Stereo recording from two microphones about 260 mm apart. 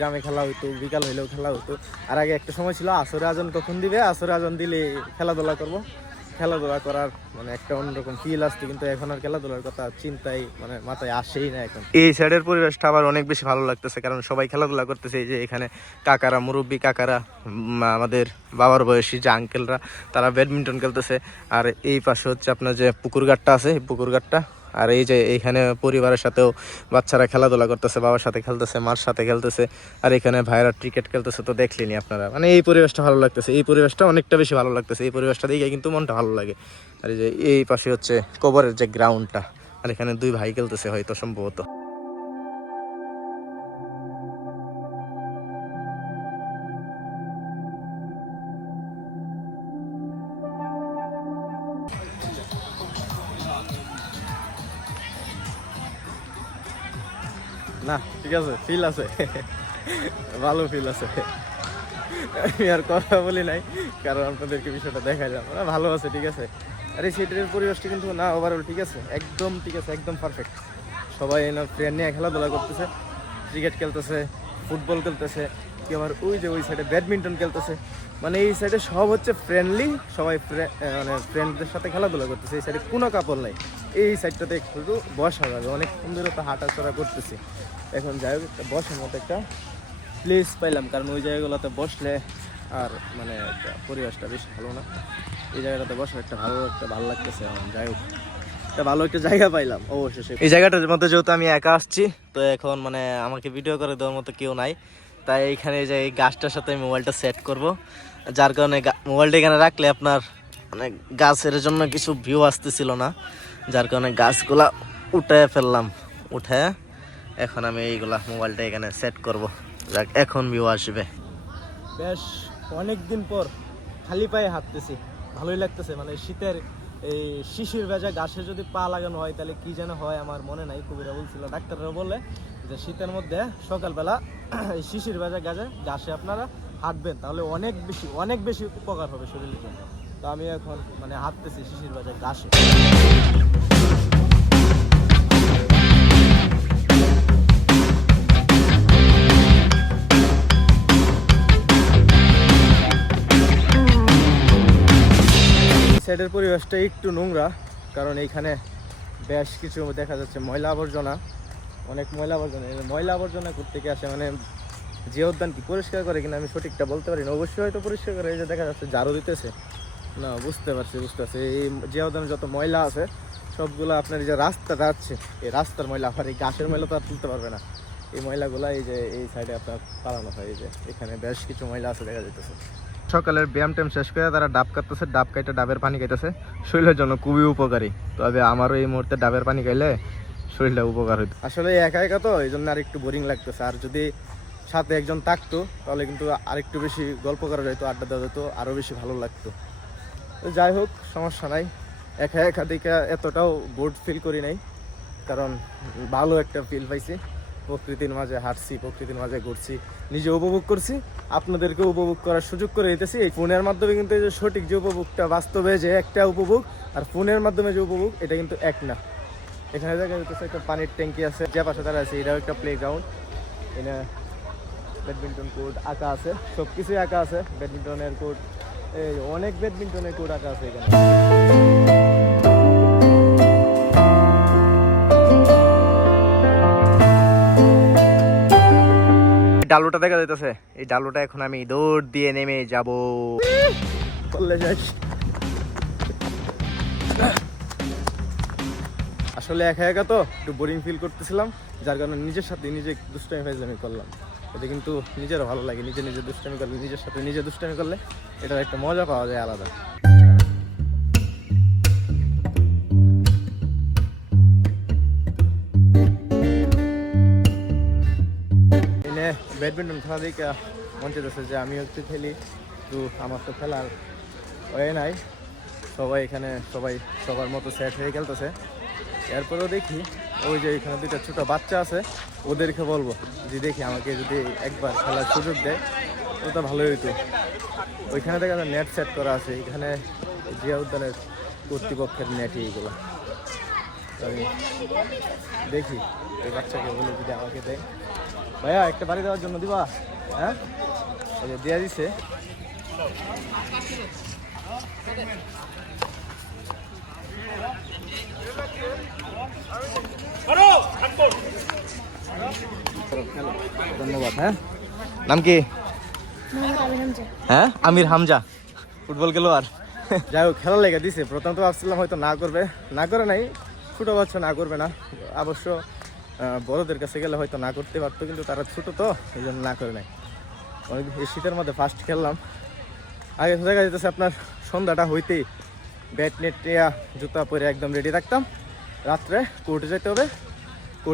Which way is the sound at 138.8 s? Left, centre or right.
Centre.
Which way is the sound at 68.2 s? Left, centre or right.
Centre.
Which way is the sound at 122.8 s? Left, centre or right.
Centre.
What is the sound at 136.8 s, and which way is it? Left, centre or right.
Speech, centre.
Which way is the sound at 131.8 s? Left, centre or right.
Centre.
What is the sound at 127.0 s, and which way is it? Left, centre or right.
Speech, centre.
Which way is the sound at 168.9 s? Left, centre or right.
Centre.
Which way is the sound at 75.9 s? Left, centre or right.
Centre.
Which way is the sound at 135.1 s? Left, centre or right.
Centre.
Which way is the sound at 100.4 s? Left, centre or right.
Centre.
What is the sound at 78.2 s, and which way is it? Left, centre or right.
Speech, centre.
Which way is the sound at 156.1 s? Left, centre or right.
Centre.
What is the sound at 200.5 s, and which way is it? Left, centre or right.
Speech, centre.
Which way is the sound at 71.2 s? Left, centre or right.
Centre.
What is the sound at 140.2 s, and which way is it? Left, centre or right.
Speech, centre.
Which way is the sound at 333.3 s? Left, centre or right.
Centre.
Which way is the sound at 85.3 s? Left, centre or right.
Right.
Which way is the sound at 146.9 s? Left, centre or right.
Centre.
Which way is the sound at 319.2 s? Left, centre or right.
Centre.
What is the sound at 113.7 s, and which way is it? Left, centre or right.
A man's voice, centre.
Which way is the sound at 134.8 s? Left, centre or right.
Centre.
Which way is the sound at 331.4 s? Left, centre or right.
Centre.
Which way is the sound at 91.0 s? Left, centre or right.
Centre.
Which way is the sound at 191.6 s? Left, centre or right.
Centre.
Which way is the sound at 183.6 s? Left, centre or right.
Centre.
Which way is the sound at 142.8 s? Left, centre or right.
Centre.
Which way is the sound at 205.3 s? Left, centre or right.
Centre.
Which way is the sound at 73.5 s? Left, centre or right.
Centre.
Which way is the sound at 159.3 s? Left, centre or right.
Centre.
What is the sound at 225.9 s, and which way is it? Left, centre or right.
Speech, centre.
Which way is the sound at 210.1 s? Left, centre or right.
Centre.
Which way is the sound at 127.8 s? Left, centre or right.
Centre.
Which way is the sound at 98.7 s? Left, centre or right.
Centre.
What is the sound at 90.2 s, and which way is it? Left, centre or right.
Speech, centre.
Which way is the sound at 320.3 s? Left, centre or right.
Centre.